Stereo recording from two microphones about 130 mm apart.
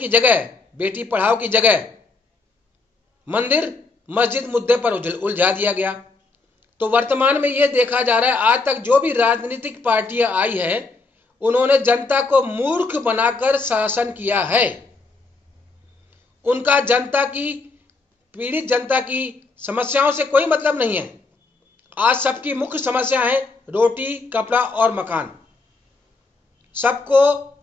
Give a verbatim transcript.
की जगह, बेटी पढ़ाओ की जगह मंदिर मस्जिद मुद्दे पर उलझा दिया गया। तो वर्तमान में यह देखा जा रहा है, आज तक जो भी राजनीतिक पार्टियां आई है उन्होंने जनता को मूर्ख बनाकर शासन किया है। उनका जनता की, पीड़ित जनता की समस्याओं से कोई मतलब नहीं है। आज सबकी मुख्य समस्या है रोटी, कपड़ा और मकान। सबको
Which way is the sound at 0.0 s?
15° right (ahead or behind).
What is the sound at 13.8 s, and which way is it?
Speech, 15° right (ahead or behind).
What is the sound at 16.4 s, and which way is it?
Speech, 15° right (ahead or behind).